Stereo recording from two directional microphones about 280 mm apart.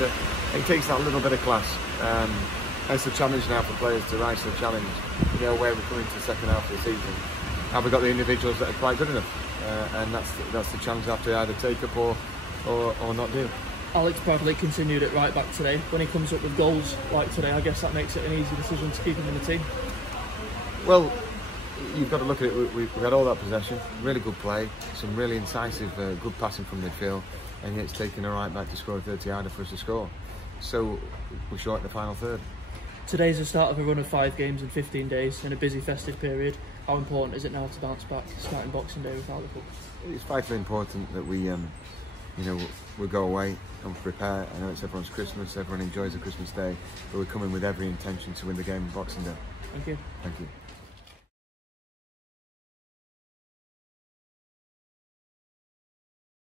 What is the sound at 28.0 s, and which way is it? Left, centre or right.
Speech, centre.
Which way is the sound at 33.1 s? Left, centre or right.
Right.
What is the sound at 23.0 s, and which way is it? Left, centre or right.
Speech, centre.